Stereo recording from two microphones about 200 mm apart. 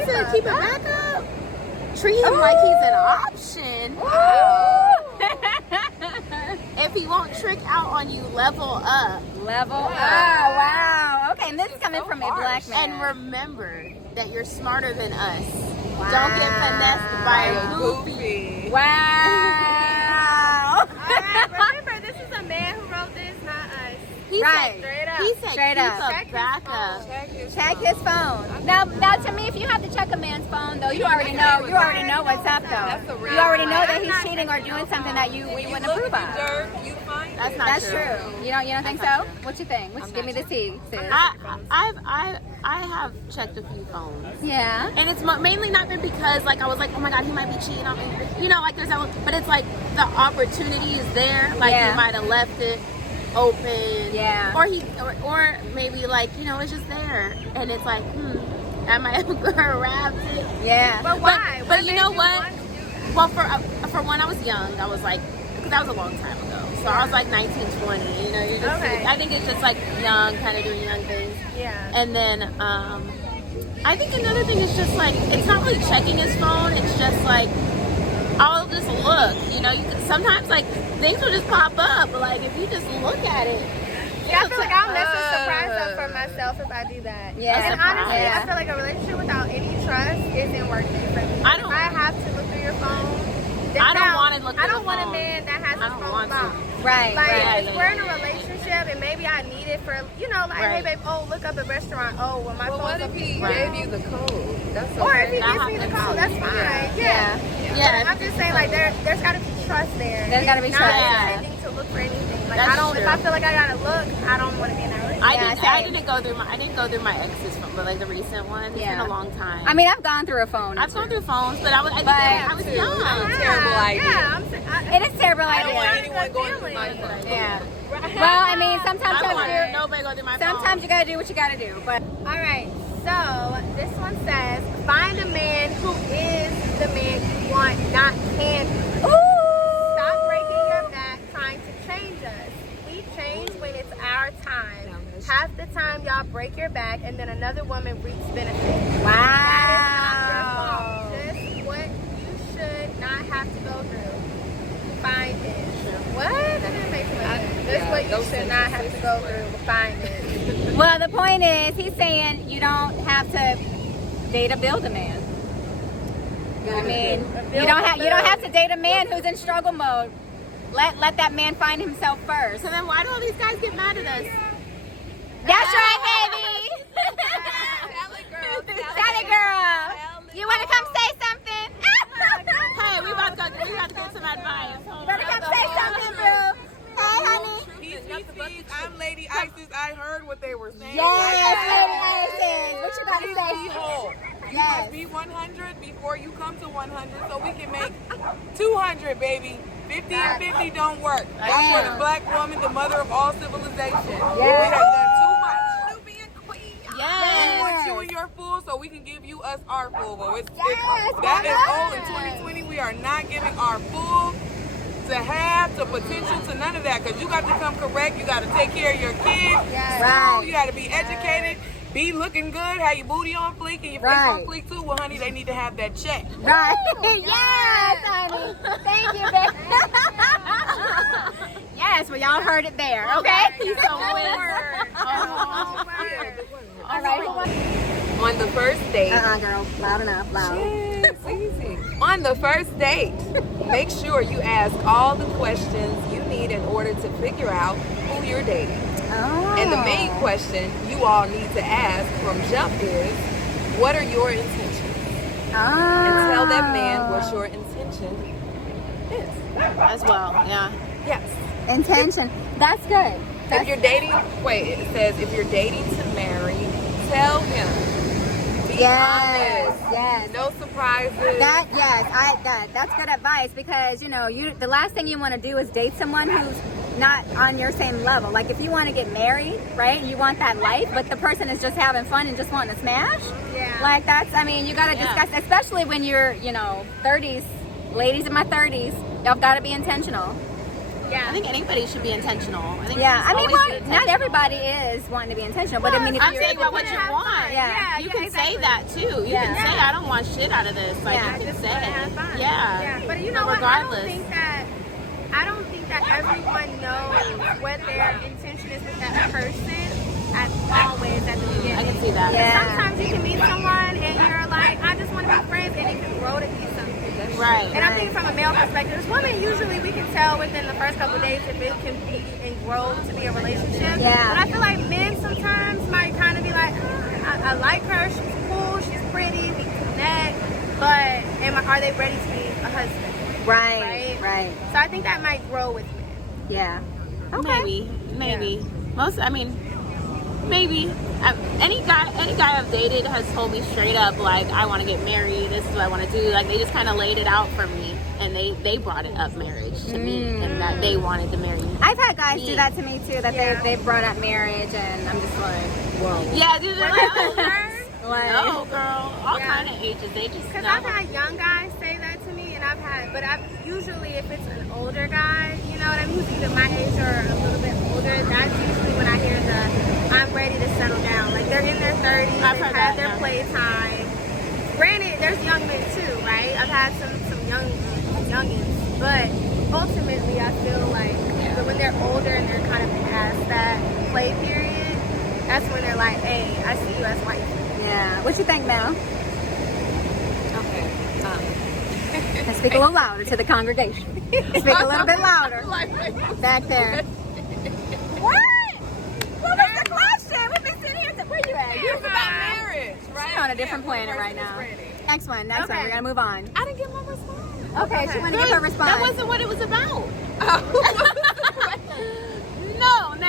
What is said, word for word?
To keep it back up. Treat him Ooh. like he's an option. Wow. If he won't trick out on you, level up. Level wow. up. Wow. Okay, and this is coming so from harsh. a black man. And remember that you're smarter than us. Wow. Don't get finessed by a goofy. Wow. All right, remember, this is a man who wrote this, not us. He right. said, straight up. He said, straight keep up. Check back up. Check his check phone. His phone. Now, now, to me, if you have to check a man's phone, though, you already know. You already know what's up, though. You already know that he's cheating or doing something that you we wouldn't approve of. That's not That's true. true. You don't. You don't think so? What you think? What you, give me the tea, sis. I, I've, I, I have checked a few phones. Yeah. And it's mainly not been because, like, I was like, oh my God, he might be cheating on me. You know, like there's that one. But it's like the opportunity is there. Like yeah. he might have left it open. Yeah. Or he, or, or maybe like you know, it's just there, and it's like, hmm, I might have grabbed it. Yeah. But why? But, but you know what? Well, for uh, for when I was young, I was like, because that was a long time ago. So I was like nineteen, twenty, you know, you're just, okay. I think it's just like young, kind of doing young things. Yeah. And then, um, I think another thing is just like, it's not really checking his phone, it's just like, I'll just look, you know, you can, sometimes like, things will just pop up, but like, if you just look at it. Yeah, I feel like I'll mess a surprise up for myself if I do that. Yeah. And honestly, yeah. I feel like a relationship without any trust isn't working for me. I don't. If I have to look through your phone, I don't want to look I don't want phone. a man that has his phone locked. Right. Like, right. if we're in a relationship and maybe I need it for, you know, like, right. hey, babe, oh, look up a restaurant. Oh, well, my well, phone's what if he right. gave you the code? That's okay. Or if he that gives me the code, that's fine. Yeah. Yeah. yeah. yeah. I'm just saying, like, there, there's got to be trust there. There's got to be trust. Not intending to look for anything. Like, that's I don't, true. if I feel like I got to look, I don't want to be in that relationship. I, yeah, didn't, I didn't go through my, I didn't go through my ex's phone, but like the recent one. It's yeah. been a long time. I mean, I've gone through a phone. I've gone through phones, but I was, I, but I, I was young. It's a terrible idea. Yeah, I'm, I, it is terrible idea. I don't want anyone going through my phone. Yeah. Well, I mean, sometimes I don't want do, nobody go through my sometimes phone. you gotta do what you gotta do. But all right, so this one says, find a man who is the man you want, not can. Ooh. Stop breaking your back trying to change us. We change when it's our time. Half the time y'all break your back and then another woman reaps benefit. Wow. That is not your fault. Just what you should not have to go through. Find it. What? That didn't make sense. That's yeah, what you should not have to go through. Find it. Well, the point is, he's saying you don't have to date a build a man. I mean, you don't have you don't have to date a man who's in struggle mode. Let let that man find himself first. So then, why do all these guys get mad at us? That's right, baby. Salad girl. Salad girl. You want to come say something? Hey, we about to go. We about to get some advice. You better come say something, boo. Hey, honey. I'm Lady Isis. I heard what they were saying. Yes, Lady Isis. What you got to say? You yes. must be one hundred before you come to one hundred, so we can make two hundred, baby. fifty and fifty don't work. That's for the black woman, the mother of all civilization. Yeah. We have done too much. Nubian queen. Yes. We want you in your full so we can give you us our full. Well, it's, yes, it's, that is old in twenty twenty. We are not giving our full to have, to potential, to none of that. Because you got to come correct. You got to take care of your kids. Yes. Right. You got to be educated. Be looking good. Have your booty on fleek and your face right. on fleek too. Well, honey, they need to have that check. Right. Yes, yes, honey. Thank you, baby. Yes, well, y'all heard it there. Okay. He's so weird. Oh, weird. All right. On the first date. Uh-uh, girl. Loud enough. Loud. Yes, easy. On the first date, make sure you ask all the questions you need in order to figure out who you're dating. Oh. And the main question you all need to ask from jump is, what are your intentions? Oh. And tell that man what your intention is. As well, yeah. Yes. Intention. If, That's good. That's if you're dating, wait, it says if you're dating to marry, tell him. Be yes, honest. Yes. No surprises. That yes, I that that's good advice because you know you the last thing you want to do is date someone who's not on your same level. Like if you want to get married, right? You want that life, but the person is just having fun and just wanting to smash. Yeah. Like that's. I mean, you got to yeah. discuss, especially when you're you know thirties, ladies in my thirties. Y'all got to be intentional. Yeah, I think anybody should be intentional. I think yeah, I mean, well, not everybody is wanting to be intentional, but well, I mean, if I'm you're saying about what you want. Yeah, yeah you yeah, can exactly. say that too. You yeah. can yeah. say, I don't want shit out of this. Like yeah, you can say, have fun. Yeah, yeah. But you know but what? Regardless. I don't think that I don't think that everyone knows what their intention is with that person as always at the beginning. I can see that. Yeah. Sometimes you can meet someone and you're like, I just want to be friends, and it can grow to be something. Right. And I'm thinking from a male perspective, as women, usually we can tell within the first couple of days if it can be and grow to be a relationship. Yeah. But I feel like men sometimes might kind of be like, oh, I, I like her, she's cool, she's pretty, we connect, but am I, are they ready to be a husband? Right, right. Right. So I think that might grow with men. Yeah. Okay. Maybe. Maybe. Yeah. Most, I mean, maybe. I, any guy any guy I've dated has told me straight up, like, I want to get married, this is what I want to do. Like, they just kind of laid it out for me, and they, they brought it up marriage to mm. me, and that they wanted to marry me. I've had guys me. do that to me, too, that yeah. they, they brought up marriage, and I'm just like, whoa. Yeah, dude, they're like, like, no, girl, all yeah. kind of ages, they just Because I've had young guys say that to me, and I've had, but I've, usually if it's an older guy, you know what I mean, who's either my age or a little bit older, that's usually when I hear the, I'm ready to settle down. Like, they're in their thirties, I've they've had that, their yeah. playtime. Granted, there's young men too, right? I've had some, some young youngins, but ultimately I feel like yeah. when they're older and they're kind of past that play period, that's when they're like, hey, I see you as wife. Yeah. What you think, Mel? Okay. Um, speak a little louder to the congregation. Speak a little bit louder. Back there. What? What was the question? We've been sitting here. Where you at? It's about marriage, right? She's on a different yeah, planet right now. Next one. Next okay. one. We're going to move on. I didn't get my response. Okay, okay. She wanted to give her response. That wasn't what it was about. Oh. No,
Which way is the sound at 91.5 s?
25° right (ahead or behind).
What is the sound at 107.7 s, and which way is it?
Speech, 20° right (ahead or behind).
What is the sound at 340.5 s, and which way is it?
A woman's voice, 25° right (ahead or behind).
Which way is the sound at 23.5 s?
10° right (ahead or behind).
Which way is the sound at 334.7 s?
10° right (ahead or behind).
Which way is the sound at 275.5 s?
10° left (ahead or behind).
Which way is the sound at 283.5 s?
10° right (ahead or behind).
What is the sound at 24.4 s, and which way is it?
Speech, 10° left (ahead or behind).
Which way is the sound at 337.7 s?
25° right (ahead or behind).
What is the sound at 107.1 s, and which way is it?
Speech, 10° left (ahead or behind).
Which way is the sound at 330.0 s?
10° right (ahead or behind).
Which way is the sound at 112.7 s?
10° right (ahead or behind).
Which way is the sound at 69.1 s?
25° right (ahead or behind).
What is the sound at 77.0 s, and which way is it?
Speech, 25° right (ahead or behind).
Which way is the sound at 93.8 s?
10° right (ahead or behind).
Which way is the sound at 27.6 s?
10° left (ahead or behind).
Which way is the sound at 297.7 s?
10° right (ahead or behind).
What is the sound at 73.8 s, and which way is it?
Speech, 25° right (ahead or behind).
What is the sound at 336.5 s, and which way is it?
Speech, 10° left (ahead or behind).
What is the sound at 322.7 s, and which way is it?
Speech, 10° right (ahead or behind).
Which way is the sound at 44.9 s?
20° right (ahead or behind).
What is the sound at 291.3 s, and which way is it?
A woman's voice, 25° right (ahead or behind).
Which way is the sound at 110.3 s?
10° left (ahead or behind).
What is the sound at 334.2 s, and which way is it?
Speech, 10° left (ahead or behind).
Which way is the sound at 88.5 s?
10° right (ahead or behind).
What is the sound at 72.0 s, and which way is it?
Speech, 25° right (ahead or behind).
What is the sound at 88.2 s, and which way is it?
Speech, 10° left (ahead or behind).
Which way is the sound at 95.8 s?
20° right (ahead or behind).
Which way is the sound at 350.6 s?
25° right (ahead or behind).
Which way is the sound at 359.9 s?
25° right (ahead or behind).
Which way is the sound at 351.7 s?
10° left (ahead or behind).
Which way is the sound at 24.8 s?
10° right (ahead or behind).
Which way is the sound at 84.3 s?
10° right (ahead or behind).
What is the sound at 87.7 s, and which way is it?
Speech, 10° right (ahead or behind).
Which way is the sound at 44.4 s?
10° left (ahead or behind).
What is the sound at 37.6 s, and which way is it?
Speech, 10° left (ahead or behind).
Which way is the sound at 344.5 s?
25° right (ahead or behind).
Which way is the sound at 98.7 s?
10° right (ahead or behind).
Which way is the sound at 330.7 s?
10° right (ahead or behind).